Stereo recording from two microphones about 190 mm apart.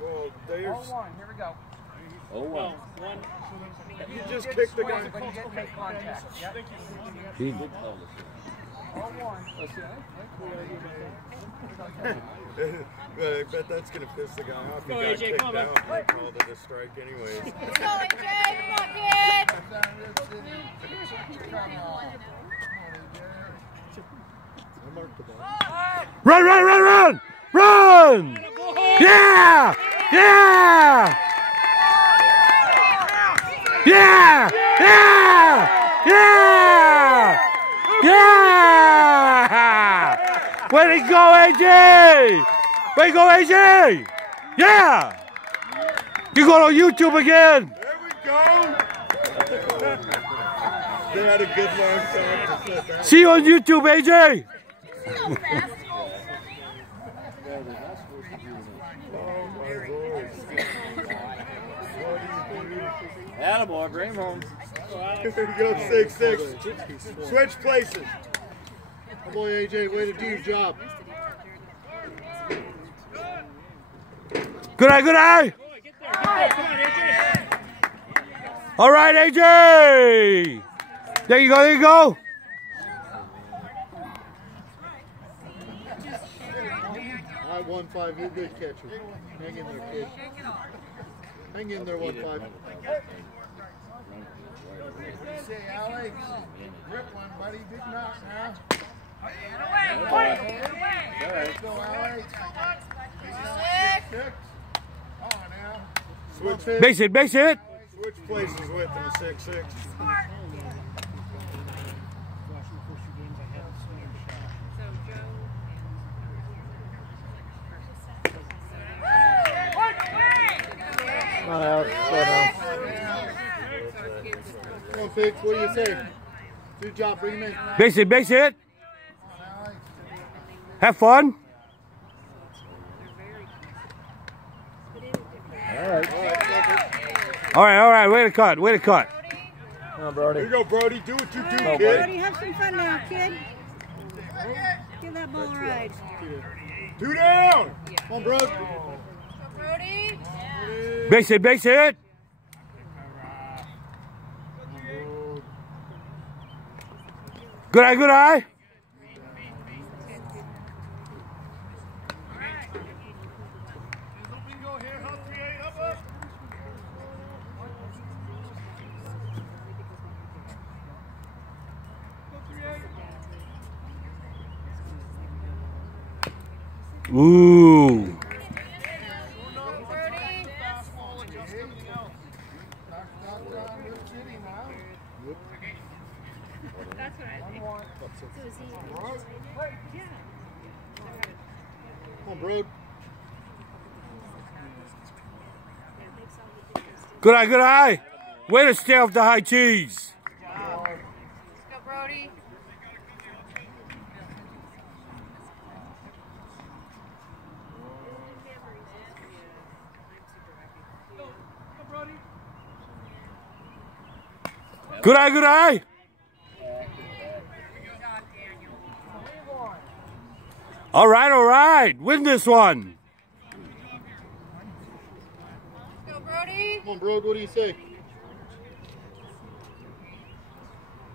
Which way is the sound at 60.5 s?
60° right (ahead or behind).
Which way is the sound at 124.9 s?
55° right (ahead or behind).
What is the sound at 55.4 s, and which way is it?
Speech, 60° right (ahead or behind).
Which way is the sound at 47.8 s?
60° right (ahead or behind).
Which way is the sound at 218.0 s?
65° left (ahead or behind).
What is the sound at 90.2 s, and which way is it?
Speech, 65° left (ahead or behind).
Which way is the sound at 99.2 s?
60° left (ahead or behind).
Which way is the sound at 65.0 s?
50° right (ahead or behind).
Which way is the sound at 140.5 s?
55° right (ahead or behind).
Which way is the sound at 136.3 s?
60° left (ahead or behind).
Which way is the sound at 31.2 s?
50° left (ahead or behind).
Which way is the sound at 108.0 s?
60° right (ahead or behind).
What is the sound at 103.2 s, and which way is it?
Speech, 55° right (ahead or behind).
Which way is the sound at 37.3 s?
55° right (ahead or behind).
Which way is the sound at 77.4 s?
45° right (ahead or behind).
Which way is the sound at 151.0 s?
15° right (ahead or behind).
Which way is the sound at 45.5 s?
55° right (ahead or behind).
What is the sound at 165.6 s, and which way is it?
Vehicle, 30° right (ahead or behind).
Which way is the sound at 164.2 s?
30° right (ahead or behind).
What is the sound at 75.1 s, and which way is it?
Speech, 5° right (ahead or behind).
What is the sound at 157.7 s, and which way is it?
Speech, 10° right (ahead or behind).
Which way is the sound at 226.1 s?
45° right (ahead or behind).